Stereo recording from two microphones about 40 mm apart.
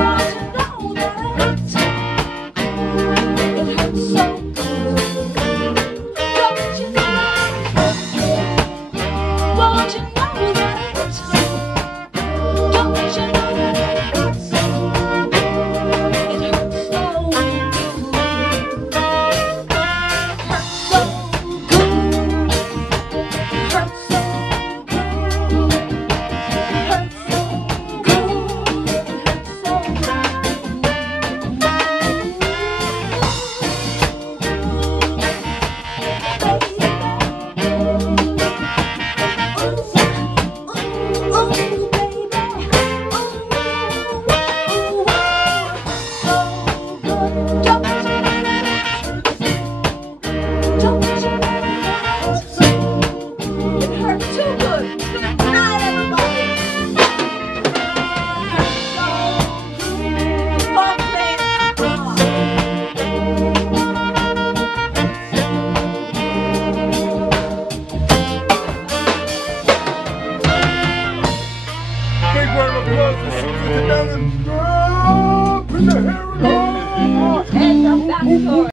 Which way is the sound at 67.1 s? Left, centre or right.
Centre.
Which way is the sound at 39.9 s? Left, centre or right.
Centre.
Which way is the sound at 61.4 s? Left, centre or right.
Centre.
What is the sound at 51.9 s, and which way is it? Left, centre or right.
Music, centre.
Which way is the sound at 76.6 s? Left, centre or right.
Left.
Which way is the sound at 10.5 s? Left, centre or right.
Right.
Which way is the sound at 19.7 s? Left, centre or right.
Right.